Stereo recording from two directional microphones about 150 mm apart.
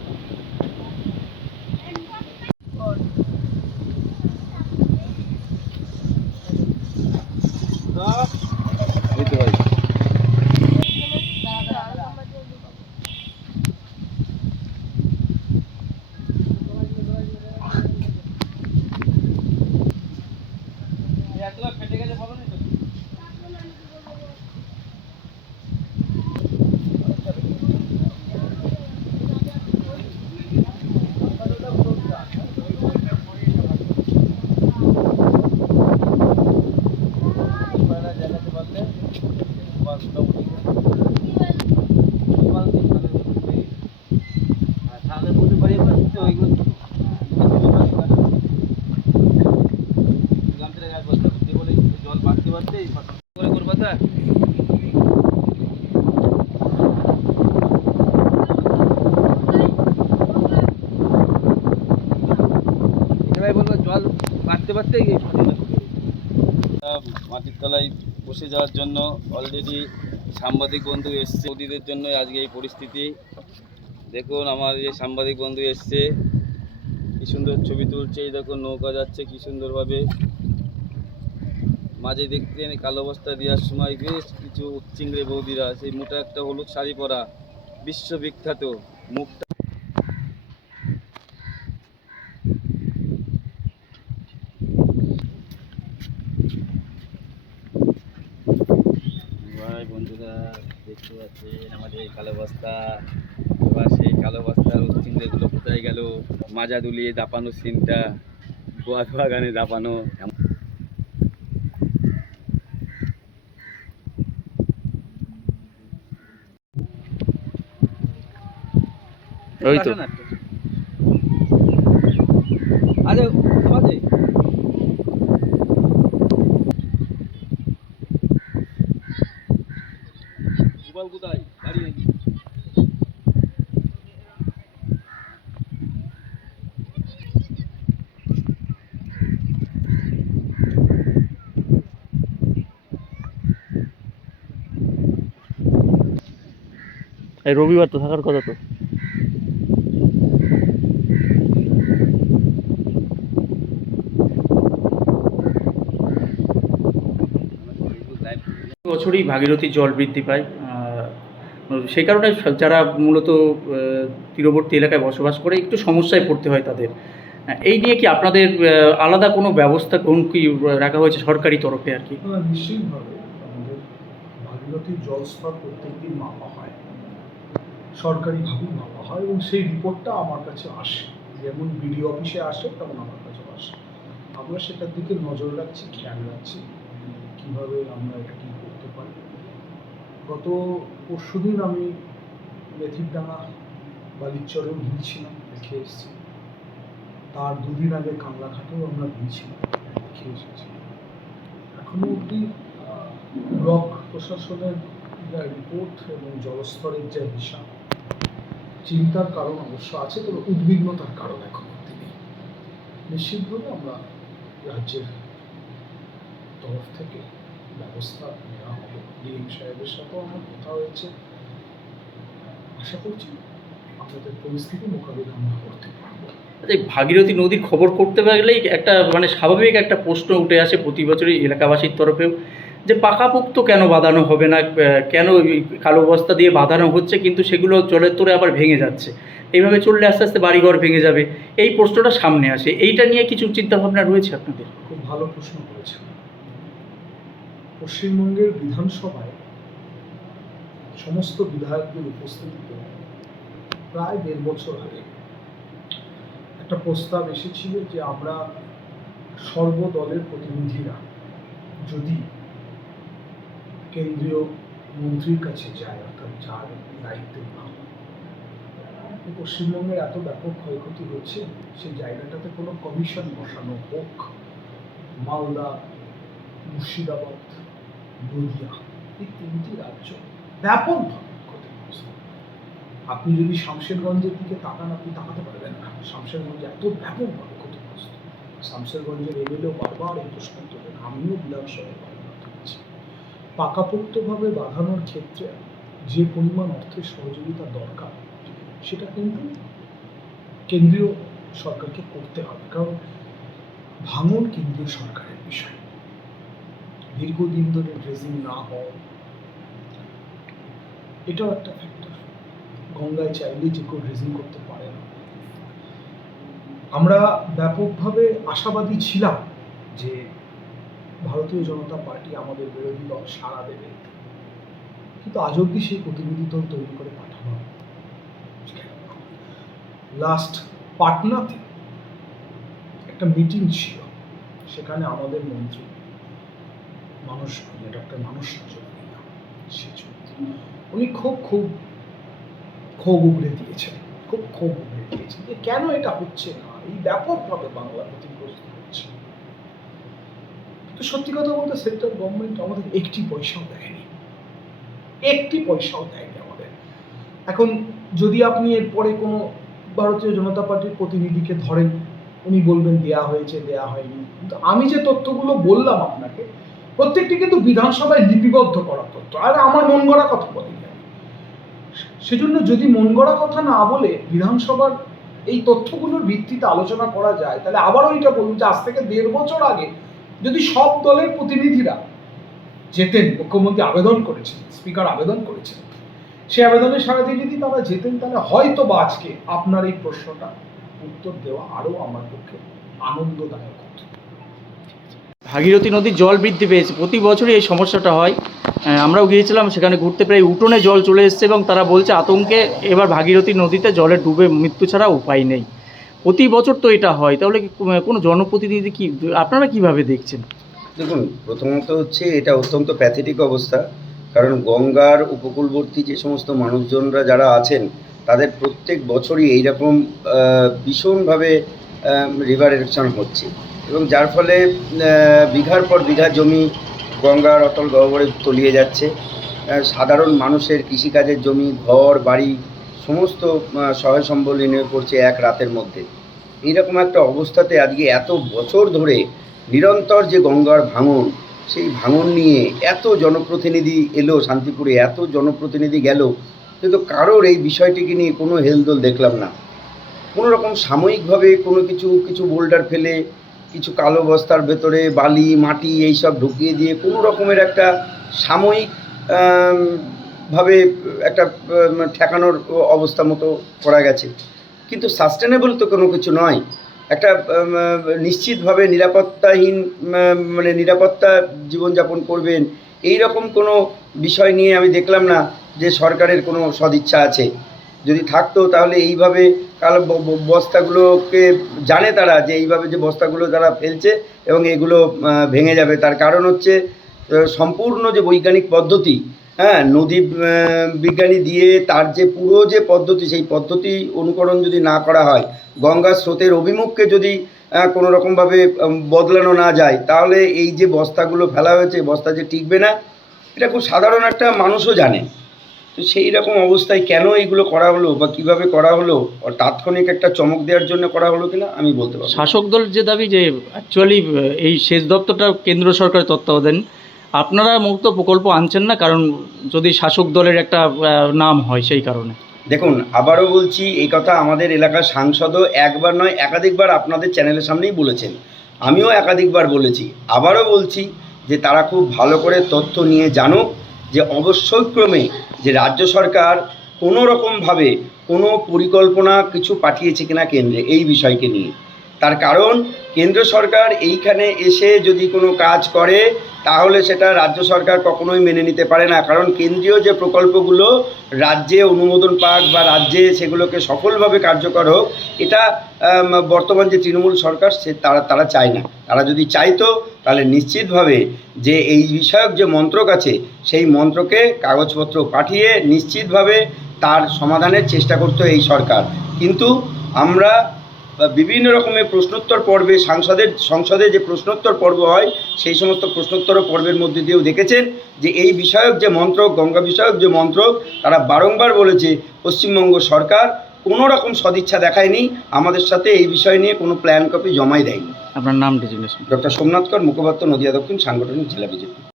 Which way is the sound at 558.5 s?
15° left (ahead or behind).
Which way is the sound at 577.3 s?
20° left (ahead or behind).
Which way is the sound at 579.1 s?
5° left (ahead or behind).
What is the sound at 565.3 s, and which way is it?
A man's voice, centre (ahead or behind).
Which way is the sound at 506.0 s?
10° left (ahead or behind).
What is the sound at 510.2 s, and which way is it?
Speech, 15° left (ahead or behind).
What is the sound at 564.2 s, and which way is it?
A man's voice, 15° left (ahead or behind).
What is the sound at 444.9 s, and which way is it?
A man's voice, 5° left (ahead or behind).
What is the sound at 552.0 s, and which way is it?
A man's voice, 10° left (ahead or behind).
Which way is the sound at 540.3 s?
Centre (ahead or behind).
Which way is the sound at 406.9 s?
Centre (ahead or behind).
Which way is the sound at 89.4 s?
Centre (ahead or behind).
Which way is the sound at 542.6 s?
Centre (ahead or behind).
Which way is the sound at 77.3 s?
60° left (ahead or behind).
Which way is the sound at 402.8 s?
Centre (ahead or behind).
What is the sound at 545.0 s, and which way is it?
Speech, 20° left (ahead or behind).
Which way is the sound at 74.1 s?
85° left.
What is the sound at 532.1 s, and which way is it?
Speech, 5° left (ahead or behind).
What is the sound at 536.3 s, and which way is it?
Speech, centre (ahead or behind).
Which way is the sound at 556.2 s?
20° left (ahead or behind).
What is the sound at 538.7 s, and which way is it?
A man's voice, 20° left (ahead or behind).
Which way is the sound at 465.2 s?
10° left (ahead or behind).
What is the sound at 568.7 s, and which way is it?
Speech, 15° left (ahead or behind).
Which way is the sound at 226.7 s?
Centre (ahead or behind).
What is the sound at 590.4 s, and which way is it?
Speech, 15° left (ahead or behind).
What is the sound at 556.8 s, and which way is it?
A man's voice, centre (ahead or behind).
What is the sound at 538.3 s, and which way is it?
Speech, centre (ahead or behind).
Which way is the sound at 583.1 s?
Centre (ahead or behind).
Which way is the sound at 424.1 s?
Centre (ahead or behind).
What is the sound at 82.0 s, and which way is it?
Speech, 30° left (ahead or behind).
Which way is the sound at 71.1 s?
55° left (ahead or behind).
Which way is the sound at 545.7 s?
20° left (ahead or behind).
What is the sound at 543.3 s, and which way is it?
A man's voice, 15° left (ahead or behind).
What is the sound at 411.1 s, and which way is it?
Speech, 5° right (ahead or behind).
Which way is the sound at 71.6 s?
75° left (ahead or behind).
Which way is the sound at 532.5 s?
20° left (ahead or behind).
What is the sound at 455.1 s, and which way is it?
Speech, centre (ahead or behind).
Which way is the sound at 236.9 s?
5° left (ahead or behind).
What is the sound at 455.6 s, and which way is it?
A man's voice, centre (ahead or behind).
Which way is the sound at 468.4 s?
10° left (ahead or behind).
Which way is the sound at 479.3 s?
Centre (ahead or behind).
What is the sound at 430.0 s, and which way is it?
A man's voice, centre (ahead or behind).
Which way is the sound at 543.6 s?
5° left (ahead or behind).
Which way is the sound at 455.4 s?
10° left (ahead or behind).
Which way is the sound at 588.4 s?
5° left (ahead or behind).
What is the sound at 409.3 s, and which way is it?
Speech, centre (ahead or behind).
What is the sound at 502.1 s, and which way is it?
Speech, 15° left (ahead or behind).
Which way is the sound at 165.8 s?
Centre (ahead or behind).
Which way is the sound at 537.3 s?
15° left (ahead or behind).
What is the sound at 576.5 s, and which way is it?
Speech, 5° left (ahead or behind).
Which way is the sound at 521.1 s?
Centre (ahead or behind).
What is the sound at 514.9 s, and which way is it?
Speech, 10° left (ahead or behind).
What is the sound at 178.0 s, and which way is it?
Speech, 10° left (ahead or behind).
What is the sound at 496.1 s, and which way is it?
A man's voice, 10° left (ahead or behind).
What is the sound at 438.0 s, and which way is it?
A man's voice, 10° left (ahead or behind).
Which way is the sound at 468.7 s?
Centre (ahead or behind).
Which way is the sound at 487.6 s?
5° left (ahead or behind).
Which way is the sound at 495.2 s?
15° left (ahead or behind).